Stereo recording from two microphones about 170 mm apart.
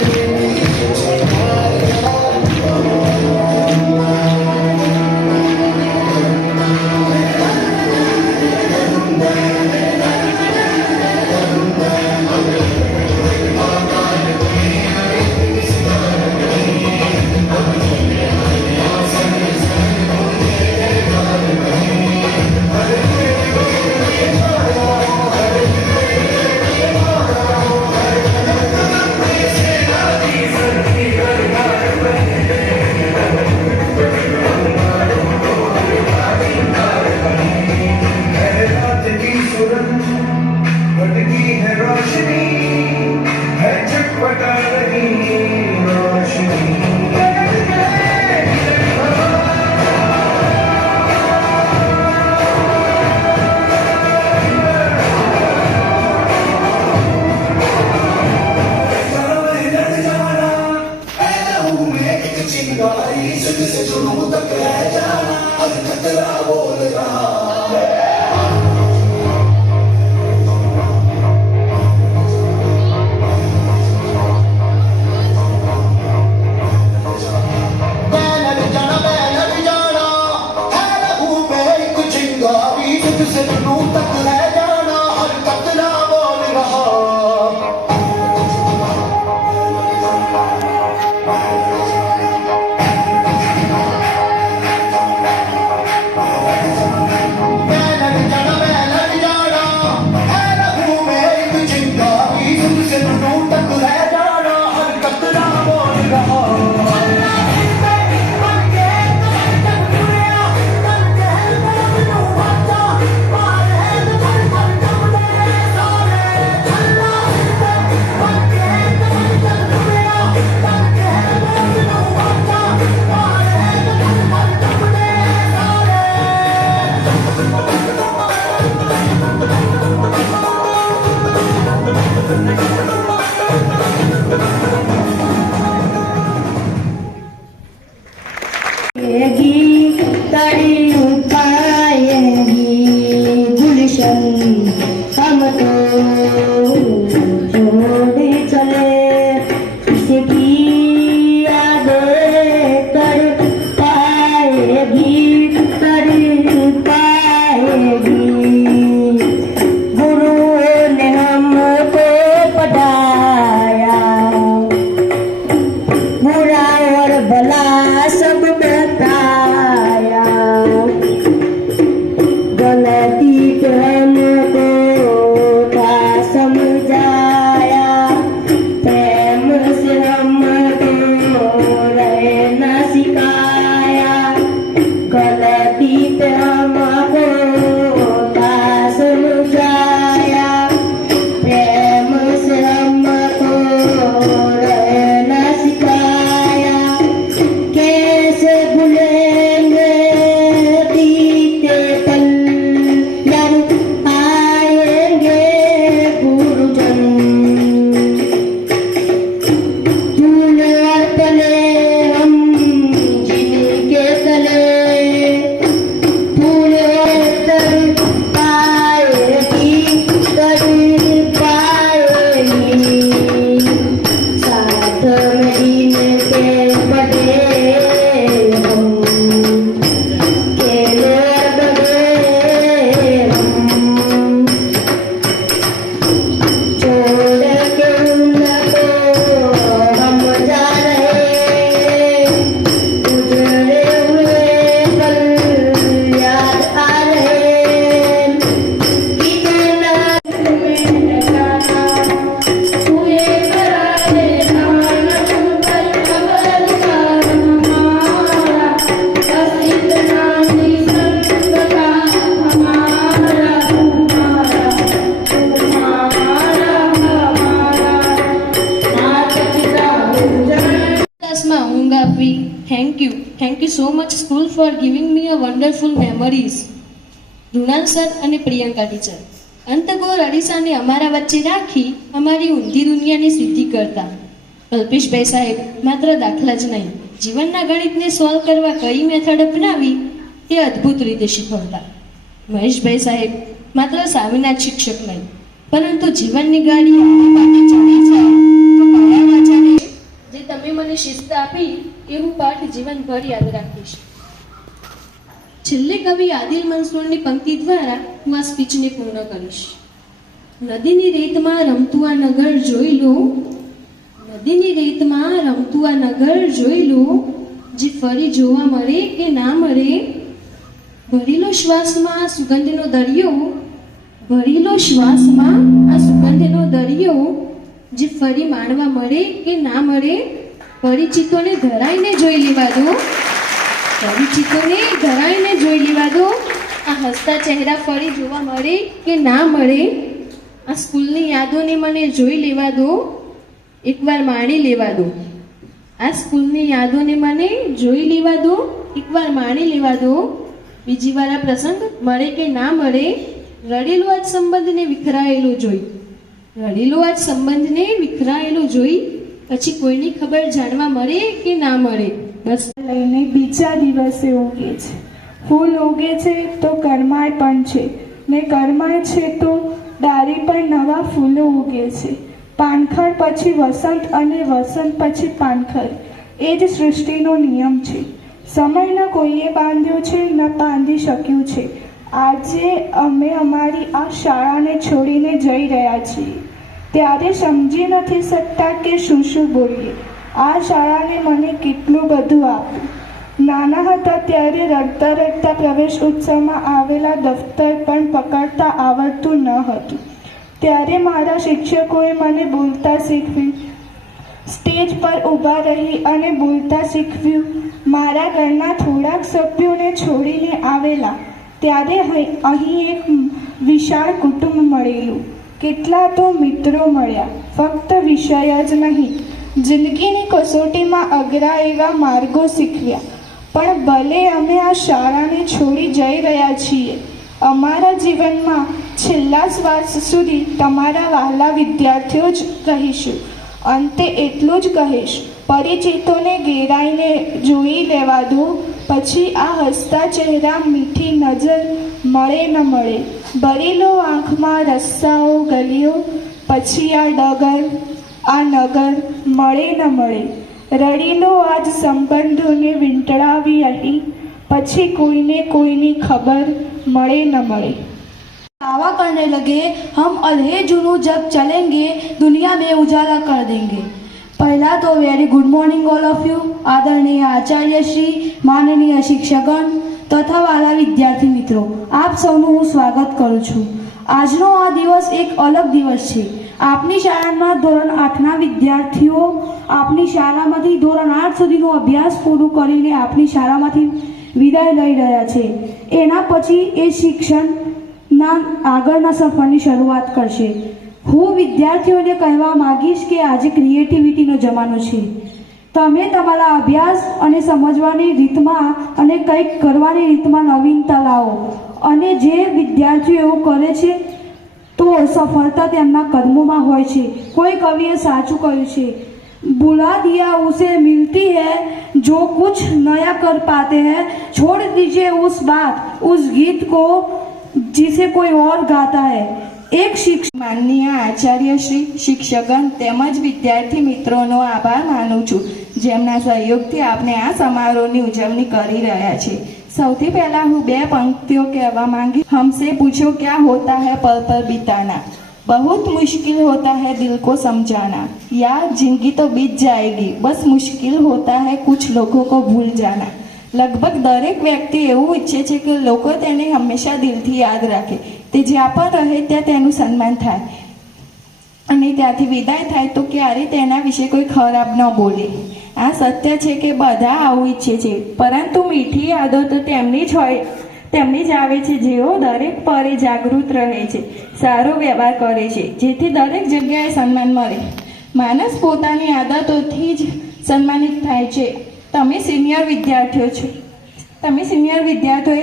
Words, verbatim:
बुरा और भला सब बताया, गलती को हमको था समझाया, प्रेम से हमको रहना सिखाया, गलती पे हमको था समझाया, प्रेम से हमको रहना सिखाया। कैसे भूलेंगे बीते पल, यार आएंगे गुरुजन, झूले और तले हम जिनके तले, फूले तर पाएगी तर पाएगी, साथ में इनके बड़े हम, खेले बड़े हम, छोड़ के उनको हम जा रहे, गुजरे हुए पल याद आ रहे, कितना तुम्हें जाना हुए करारे नाना पर खबर का हमारा, बस इतना ही सब का हमारा हमारा हमारा हमारा हाथ चिता गुजर। Classમાં ઊંઘ આપી. Thank you. Thank you so much school for giving me a wonderful memories. રૂણાલ sir અને પ્રિયંકા ટીચર અંતગોર અરીસાને અમારા વચ્ચે રાખી અમારી ઊંધી દુનિયાની સિદ્ધિ કરતા. કલ્પેશભાઈ સાહેબ માત્ર દાખલા જ નહીં, જીવનના ગણિતને સોલ્વ કરવા કઈ મેથડ અપનાવી તે અદ્ભુત રીતે શીખવતા. મહેશભાઈ સાહેબ માત્ર સામેના શિક્ષક નહીં, પરંતુ જીવનની ગાડી આપણી માટે ચડી જાય તો કયા વાચાને જે તમે મને શિસ્ત આપી એવું પાઠ જીવનભર યાદ રાખીશ. છેલ્લે કવિ આદિલ મંસૂરની પંક્તિ દ્વારા હું આ સ્પીચને પૂર્ણ કરીશ. નદીની રેતમાં રમતું આ નગર જોઈ લો, નદીની રેતમાં રમતું આ નગર જોઈ લો, જે ફરી જોવા મળે કે ના મળે. ભરેલો શ્વાસમાં આ સુગંધનો દરિયો, ભરેલો શ્વાસમાં આ સુગંધનો દરિયો, જે ફરી માણવા મળે કે ના મળે. પરિચિતોને ધરાઈને જોઈ લેવા દો, પરિચિતોને ધરાઈને જોઈ લેવા દો. આ હસતા ચહેરા ફરી જોવા મળે કે ના મળે. આ સ્કૂલની યાદોને મને જોઈ લેવા દો, એકવાર માણી લેવા દો. આ સ્કૂલની યાદોને મને જોઈ લેવા દો, એકવાર માણી લેવા દો. બીજી વાર આ પ્રસંગ મળે કે ના મળે. રડેલો આજ સંબંધને વિખરાયેલો જોઈ, રડેલો આજ સંબંધને વિખરાયેલો જોઈ, પછી કોઈની ખબર જાણવા મળે કે ના મળે. બસ લઈને બીજા દિવસે ઉગે છે, ફૂલ ઉગે છે તો કરમાય પણ છે, ને કરમાય છે તો ડાળી પર નવા ફૂલો ઉગે છે. પાનખર પછી વસંત અને વસંત પછી પાનખર, એ જ સૃષ્ટિનો નિયમ છે. સમય ન કોઈએ બાંધ્યો છે, ન બાંધી શક્યું છે. આજે અમે અમારી આ શાળાને છોડીને જઈ રહ્યા છીએ, ત્યારે સમજી નથી શકતા કે શું શું બોલીએ. આ શાળાને મને કેટલું બધું આપ્યું. નાના હતા ત્યારે રડતા રડતા પ્રવેશ ઉત્સવમાં આવેલા દફતર પણ પકડતા આવડતું ન હતું. ત્યારે મારા શિક્ષકોએ મને બોલતા શીખવ્યું, સ્ટેજ પર ઊભા રહી અને બોલતા શીખવ્યું. મારા ઘરના થોડાક સભ્યોને છોડીને આવેલા ત્યારે અહીં એક વિશાળ કુટુંબ મળેલું. કેટલા તો મિત્રો મળ્યા, ફક્ત વિષય જ નહીં, જિંદગીની કસોટીમાં અઘરા એવા માર્ગો શીખવ્યા. પણ ભલે અમે આ શાળાને છોડી જઈ રહ્યા છીએ, અમારા જીવનમાં છેલ્લા શ્વાસ સુધી તમારા વહાલા વિદ્યાર્થીઓ જ રહીશું. અંતે એટલું જ કહીશ, પરિચિતોને ઘેરાઈને જોઈ લેવા દો, પછી આ હસતા ચહેરા, મીઠી નજર મળે ન મળે. ભરેલો આંખમાં રસ્સાઓ ગલીઓ, પછી આ ડગર, આ નગર મળે ન મળે. રડીલો આજ સંબંધોને વીંટળાવી અહીં, પછી કોઈને કોઈની ખબર મળે ન મળે. दावा करने लगे हम अल्हे जुनू जब चलेंगे दुनिया में उजाला कर देंगे. पहला तो very good morning all of you. आदरणीय आचार्य श्री, माननीय शिक्षकगण तथा वाला विद्यार्थी मित्रों, आप સૌનું હું સ્વાગત કરું છું. આજનો આ દિવસ એક અલગ દિવસ છે. આપની શાળામાં ધોરણ આઠના વિદ્યાર્થીઓ આપની શાળામાંથી ધોરણ આઠ સુધીનો અભ્યાસ પૂરું કરીને આપની શાળામાંથી વિદાય લઈ રહ્યા છે. એના પછી એ શિક્ષણ ના આગળના સફરની શરૂઆત કરશે. હું વિદ્યાર્થીઓને કહેવા માંગીશ કે આજે ક્રિએટિવિટીનો જમાનો છે. તમે તમારા અભ્યાસ અને સમજવાની રીતમાં અને કંઈક કરવાની રીતમાં નવીનતા લાવો, અને જે વિદ્યાર્થીઓ એવું કરે છે તો સફળતા તેમના કદમોમાં હોય છે. કોઈ કવિએ સાચું કહ્યું છે, बुला दिया उसे मिलती है जो कुछ नया कर पाते हैं. छोड़ दीजिए उस बात उस गीत को जिसे कोई और गाता है. एक शिक्षक माननीय आचार्य श्री, शिक्षकगण તેમજ વિદ્યાર્થી મિત્રોનો આભાર માનું છું, જેમના સહયોગથી આપણે આ સમારોહની ઉજવણી કરી રહ્યા છીએ. સૌથી પહેલા હું બે પંક્તિઓ કહેવા માંગી. हमसे पूछो क्या होता है पल पल बिताना, बहुत मुश्किल होता है दिल को समझाना. यार जिंदगी तो बीत जाएगी, बस मुश्किल होता है कुछ लोगों को भूल जाना. લગભગ દરેક વ્યક્તિ એવું ઈચ્છે છે કે લોકો તેને હંમેશા દિલથી યાદ રાખે, તે જ્યાં પણ રહે ત્યાં તેનું સન્માન થાય અને ત્યાંથી વિદાય થાય તો ક્યારેય તેના વિશે કોઈ ખરાબ ન બોલે. આ સત્ય છે કે બધા આવું ઈચ્છે છે, પરંતુ મીઠી યાદો તો તેમની જ હોય તેમની જ આવે છે જેઓ દરેક પરે જાગૃત રહે છે, સારો વ્યવહાર કરે છે, જેથી દરેક જગ્યાએ સન્માન મળે. માણસ પોતાની આદતોથી જ સન્માનિત થાય છે. તમે સિનિયર વિદ્યાર્થીઓ છો તમે સિનિયર વિદ્યાર્થીઓએ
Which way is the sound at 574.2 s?
25° left (ahead or behind).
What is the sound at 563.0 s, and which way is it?
A woman's voice, 15° left (ahead or behind).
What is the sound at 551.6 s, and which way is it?
A woman's voice, 35° left (ahead or behind).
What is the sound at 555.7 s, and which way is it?
A woman's voice, 35° left (ahead or behind).